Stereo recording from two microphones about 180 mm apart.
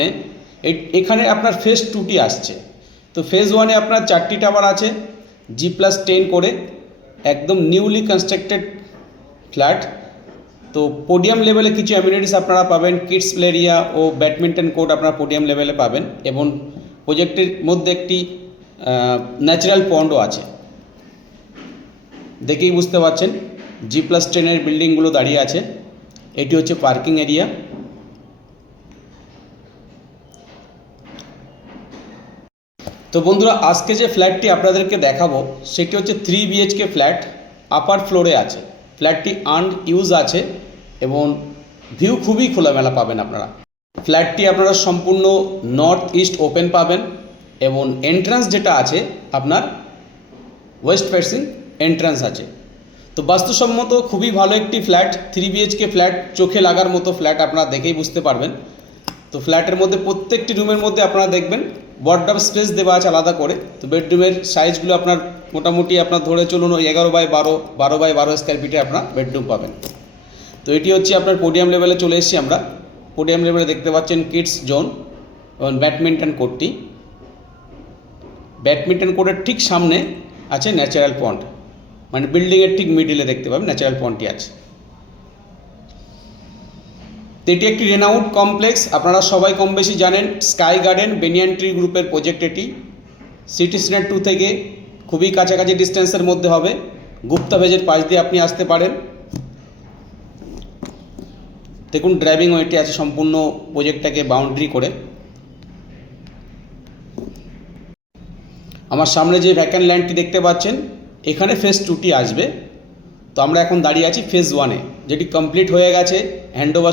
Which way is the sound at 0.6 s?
25° left (ahead or behind).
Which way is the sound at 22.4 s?
20° left (ahead or behind).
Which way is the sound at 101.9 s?
25° left (ahead or behind).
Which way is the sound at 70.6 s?
25° left (ahead or behind).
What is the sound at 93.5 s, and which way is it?
A man's voice, 25° left (ahead or behind).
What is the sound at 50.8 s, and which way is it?
A man's voice, 25° left (ahead or behind).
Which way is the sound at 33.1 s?
25° left (ahead or behind).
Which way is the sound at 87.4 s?
30° left (ahead or behind).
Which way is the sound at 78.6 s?
30° left (ahead or behind).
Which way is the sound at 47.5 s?
25° left (ahead or behind).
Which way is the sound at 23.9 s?
20° left (ahead or behind).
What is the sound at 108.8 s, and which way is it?
A man's voice, 25° left (ahead or behind).